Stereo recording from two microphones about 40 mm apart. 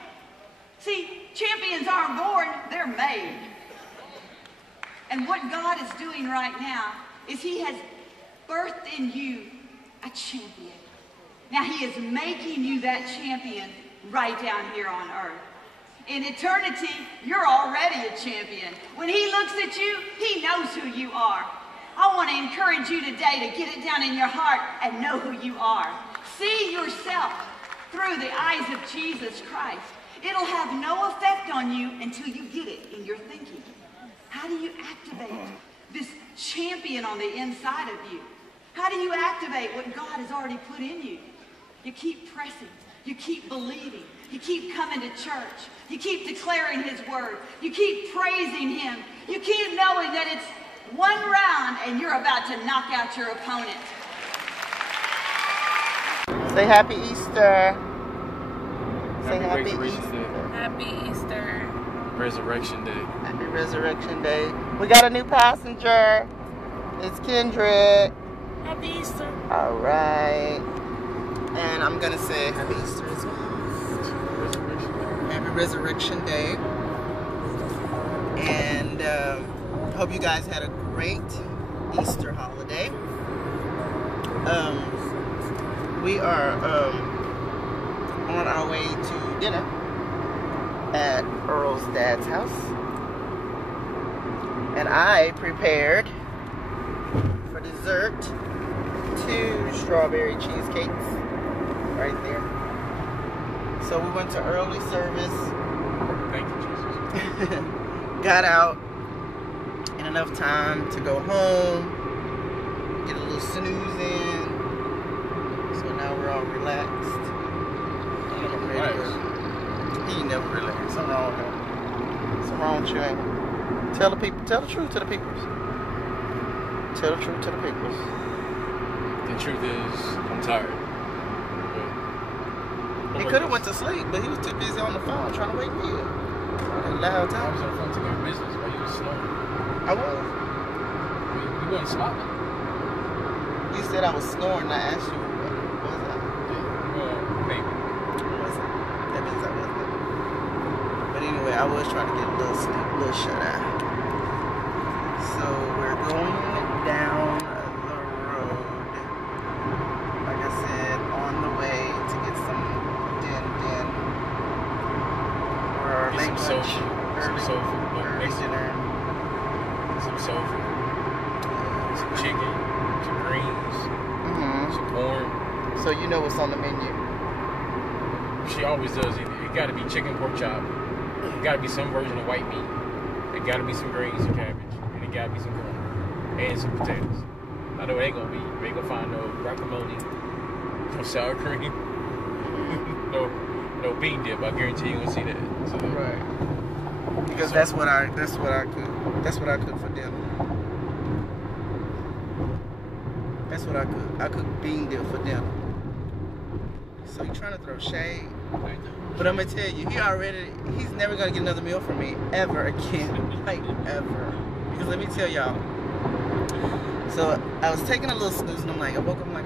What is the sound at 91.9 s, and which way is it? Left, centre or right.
Speech, right.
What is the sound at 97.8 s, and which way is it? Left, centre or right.
Speech, centre.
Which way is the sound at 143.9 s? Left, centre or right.
Centre.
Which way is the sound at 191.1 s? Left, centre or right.
Centre.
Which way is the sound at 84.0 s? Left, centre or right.
Centre.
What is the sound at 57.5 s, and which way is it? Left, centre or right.
Vehicle, centre.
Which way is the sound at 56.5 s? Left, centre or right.
Centre.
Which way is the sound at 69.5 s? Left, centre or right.
Centre.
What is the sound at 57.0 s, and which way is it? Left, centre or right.
Speech, right.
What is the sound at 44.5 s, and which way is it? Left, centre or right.
A woman's voice, centre.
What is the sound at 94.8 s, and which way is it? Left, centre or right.
Speech, right.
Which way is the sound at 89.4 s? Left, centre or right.
Centre.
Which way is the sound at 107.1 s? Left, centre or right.
Centre.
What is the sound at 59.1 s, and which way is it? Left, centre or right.
Speech, centre.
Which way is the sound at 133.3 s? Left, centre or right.
Right.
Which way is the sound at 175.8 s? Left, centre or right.
Right.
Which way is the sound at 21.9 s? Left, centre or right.
Centre.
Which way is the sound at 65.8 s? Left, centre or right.
Centre.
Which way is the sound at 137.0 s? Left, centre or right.
Centre.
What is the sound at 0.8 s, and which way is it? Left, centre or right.
A woman's voice, centre.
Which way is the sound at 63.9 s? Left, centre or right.
Centre.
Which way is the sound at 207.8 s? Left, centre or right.
Centre.